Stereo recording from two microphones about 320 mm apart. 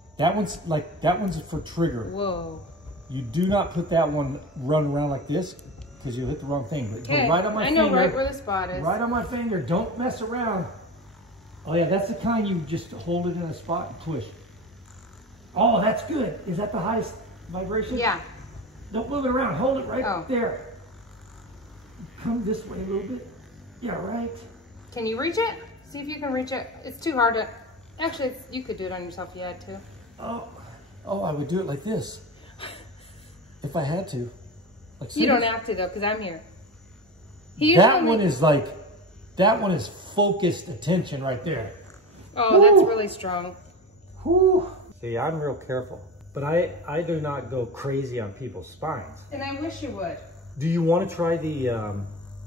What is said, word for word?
That one's like, that one's for trigger. Whoa. You do not put that one run around like this because you'll hit the wrong thing. But okay. Go right on my I finger. I know right where the spot is. Right on my finger. Don't mess around. Oh yeah, that's the kind you just hold it in a spot and push. Oh, that's good. Is that the highest vibration? Yeah. Don't move it around. Hold it right oh. there. Come this way a little bit. Yeah, right. Can you reach it? See if you can reach it. It's too hard to... Actually, you could do it on yourself if you had to. Oh, oh, I would do it like this. If I had to. Like you don't have to, though, because I'm here. He that one is like... That one is focused attention right there. Oh, Woo. That's really strong. Whew. See, I'm real careful. But I, I do not go crazy on people's spines. And I wish you would. Do you want to try the... Um,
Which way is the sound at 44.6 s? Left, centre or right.
Centre.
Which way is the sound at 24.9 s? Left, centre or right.
Centre.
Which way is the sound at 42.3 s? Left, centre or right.
Centre.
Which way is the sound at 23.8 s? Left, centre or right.
Centre.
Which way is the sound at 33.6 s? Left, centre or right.
Centre.